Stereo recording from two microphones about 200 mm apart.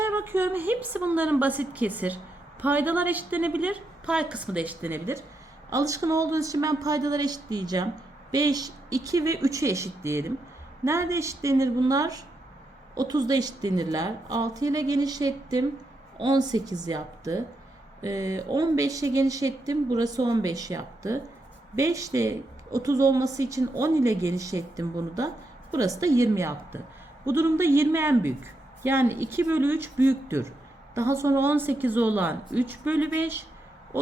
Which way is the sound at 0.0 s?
10° right (ahead or behind).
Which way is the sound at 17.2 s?
15° right (ahead or behind).